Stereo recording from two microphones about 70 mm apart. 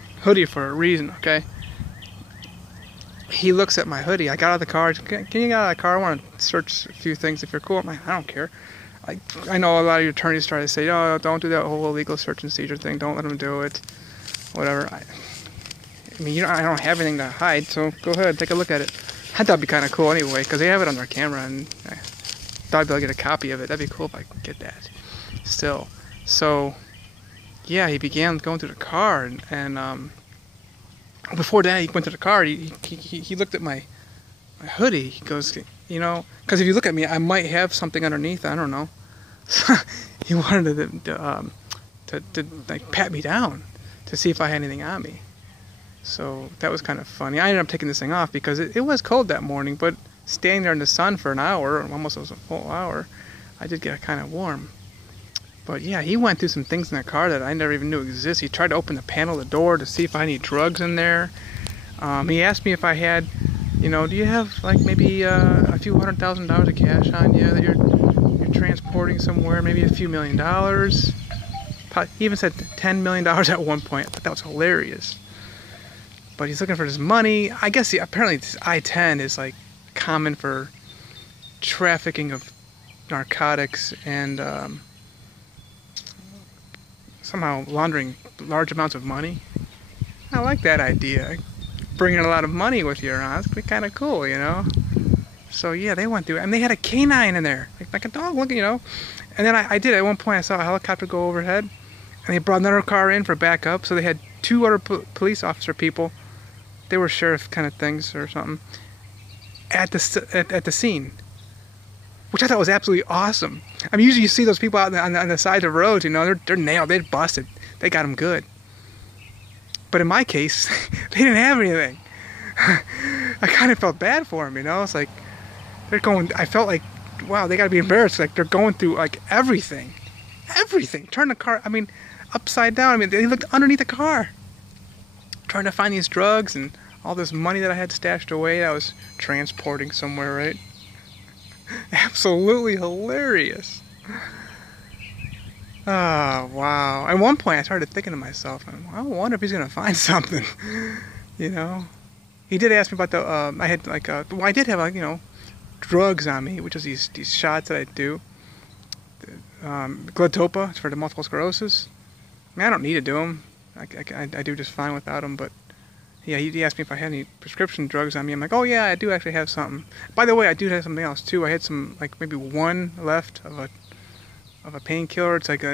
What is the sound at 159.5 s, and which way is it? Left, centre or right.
A man's voice, centre.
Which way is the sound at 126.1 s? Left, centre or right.
Right.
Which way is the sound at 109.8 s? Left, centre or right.
Right.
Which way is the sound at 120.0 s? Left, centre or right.
Centre.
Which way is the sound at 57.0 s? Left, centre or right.
Right.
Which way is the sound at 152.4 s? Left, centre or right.
Right.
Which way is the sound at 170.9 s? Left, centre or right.
Centre.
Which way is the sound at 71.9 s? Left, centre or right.
Right.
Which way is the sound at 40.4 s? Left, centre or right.
Right.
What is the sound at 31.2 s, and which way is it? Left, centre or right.
A man's voice, right.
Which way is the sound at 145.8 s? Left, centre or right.
Right.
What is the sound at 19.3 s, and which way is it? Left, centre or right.
Speech, right.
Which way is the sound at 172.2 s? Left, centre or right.
Centre.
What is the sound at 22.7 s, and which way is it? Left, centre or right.
Speech, right.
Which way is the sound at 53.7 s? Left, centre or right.
Right.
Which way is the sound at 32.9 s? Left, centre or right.
Right.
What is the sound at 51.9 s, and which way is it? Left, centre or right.
Speech, right.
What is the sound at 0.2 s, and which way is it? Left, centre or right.
Speech, right.